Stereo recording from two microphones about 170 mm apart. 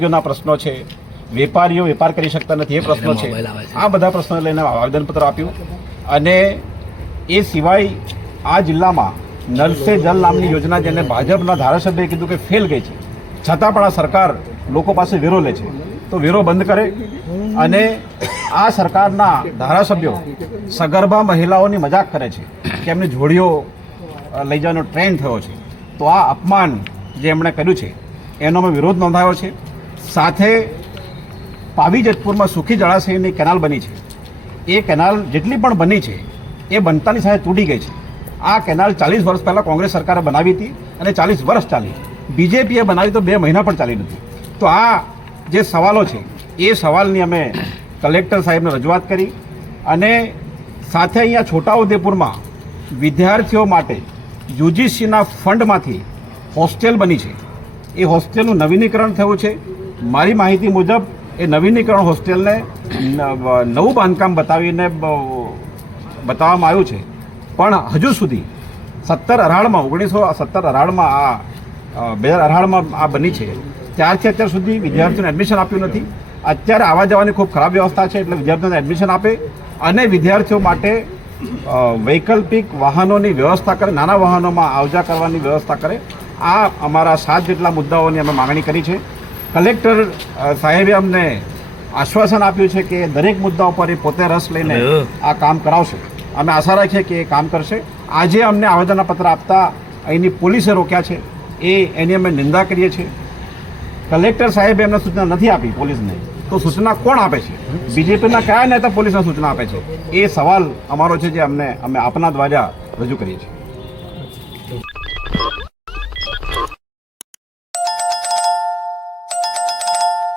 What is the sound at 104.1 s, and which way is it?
A man's voice, 5° left (ahead or behind).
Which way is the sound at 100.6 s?
10° left (ahead or behind).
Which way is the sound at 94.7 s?
10° right (ahead or behind).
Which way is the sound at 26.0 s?
5° left (ahead or behind).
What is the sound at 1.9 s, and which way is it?
Speech, 10° right (ahead or behind).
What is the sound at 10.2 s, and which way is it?
A man's voice, 10° left (ahead or behind).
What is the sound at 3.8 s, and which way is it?
Speech, 20° right (ahead or behind).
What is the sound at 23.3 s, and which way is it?
Speech, 15° left (ahead or behind).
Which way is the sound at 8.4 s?
Centre (ahead or behind).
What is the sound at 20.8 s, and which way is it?
Speech, 15° left (ahead or behind).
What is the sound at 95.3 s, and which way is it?
A man's voice, 10° left (ahead or behind).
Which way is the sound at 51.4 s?
10° left (ahead or behind).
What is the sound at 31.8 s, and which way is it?
Speech, 15° left (ahead or behind).